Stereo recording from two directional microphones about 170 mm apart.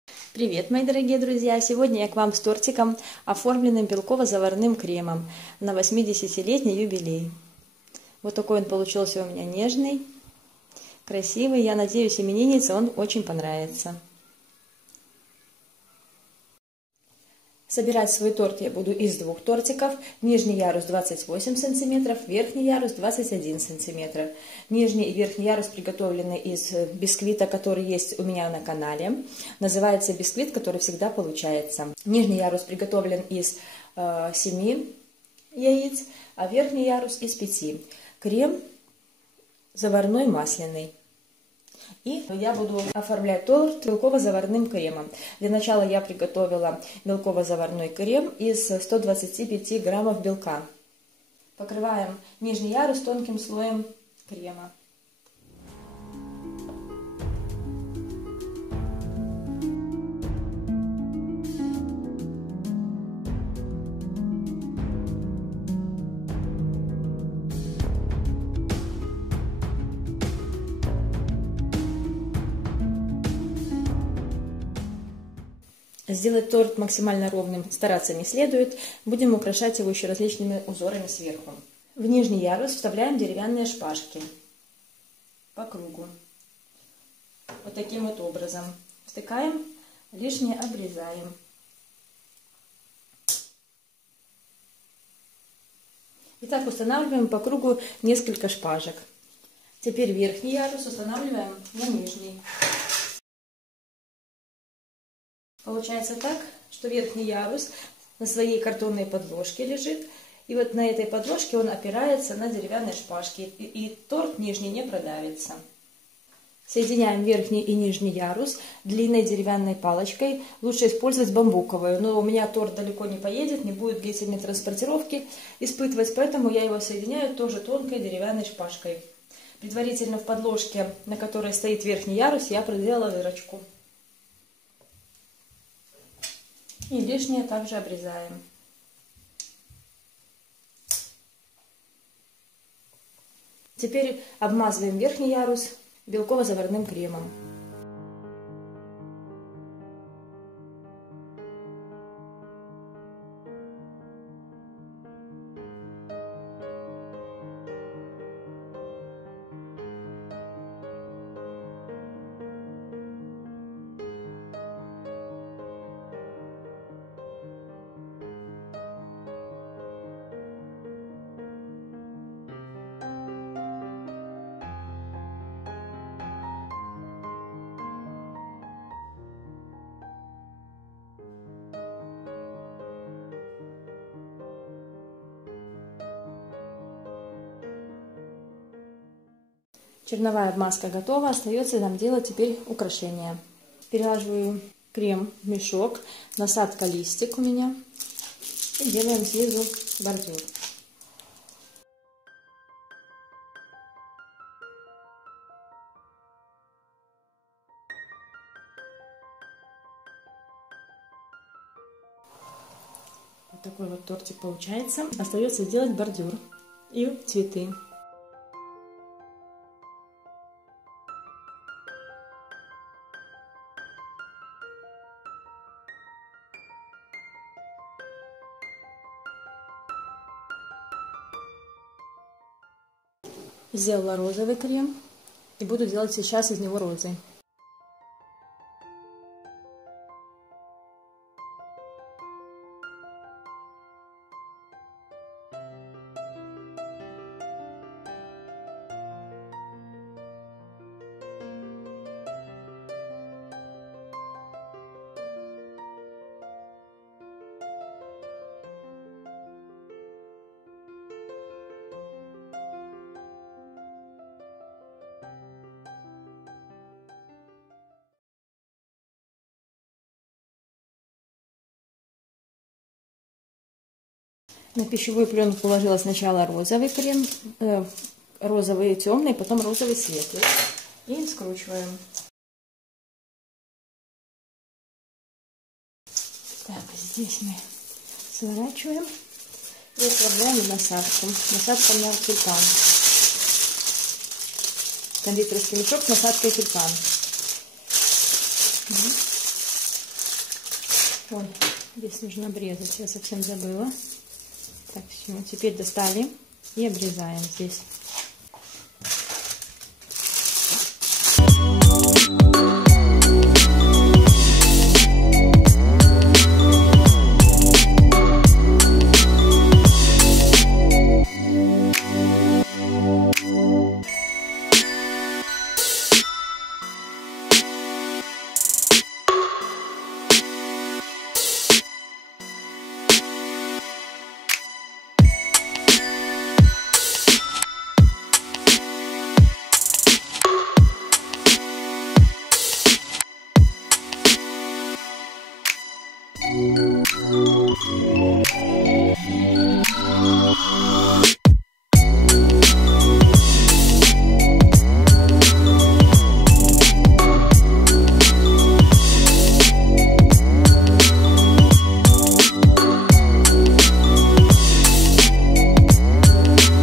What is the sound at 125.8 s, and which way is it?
A woman's voice, 55° left (ahead or behind).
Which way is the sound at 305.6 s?
50° left (ahead or behind).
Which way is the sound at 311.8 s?
Centre (ahead or behind).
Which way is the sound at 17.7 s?
40° left (ahead or behind).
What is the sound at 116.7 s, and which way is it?
A woman's voice, 50° left (ahead or behind).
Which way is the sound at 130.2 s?
40° left (ahead or behind).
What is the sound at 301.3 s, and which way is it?
Speech, 5° left (ahead or behind).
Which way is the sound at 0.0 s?
Centre (ahead or behind).